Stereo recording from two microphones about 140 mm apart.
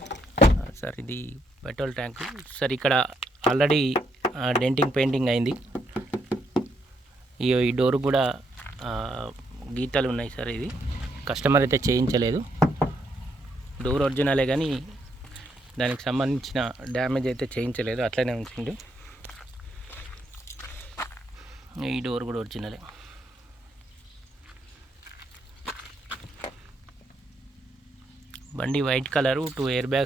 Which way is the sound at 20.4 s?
20° left (ahead or behind).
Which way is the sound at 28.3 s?
10° left (ahead or behind).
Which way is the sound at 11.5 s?
20° right (ahead or behind).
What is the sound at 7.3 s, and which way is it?
Speech, 5° right (ahead or behind).